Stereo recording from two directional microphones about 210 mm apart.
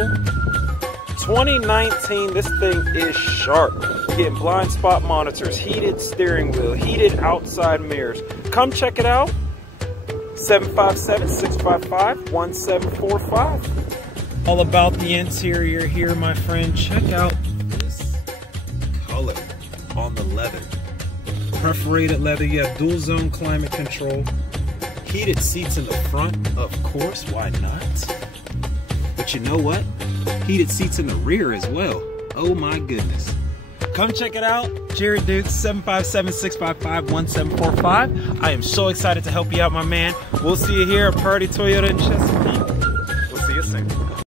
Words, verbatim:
twenty nineteen, this thing is sharp. We're getting blind spot monitors, heated steering wheel, heated outside mirrors. Come check it out. seven five seven, six five five, one seven four five. All about the interior here, my friend. Check out this color on the leather. Perforated leather. You have dual zone climate control. Heated seats in the front, of course, why not? But you know what? Heated seats in the rear as well. Oh my goodness. Come check it out. Jared Dukes, seven five seven, six five five, one seven four five. I am so excited to help you out, my man. We'll see you here at Priority Toyota in Chesapeake. We'll see you soon.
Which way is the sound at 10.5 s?
15° left (ahead or behind).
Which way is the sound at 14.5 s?
40° left (ahead or behind).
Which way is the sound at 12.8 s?
5° left (ahead or behind).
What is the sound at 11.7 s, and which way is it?
Speech, 15° left (ahead or behind).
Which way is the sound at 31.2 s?
45° left (ahead or behind).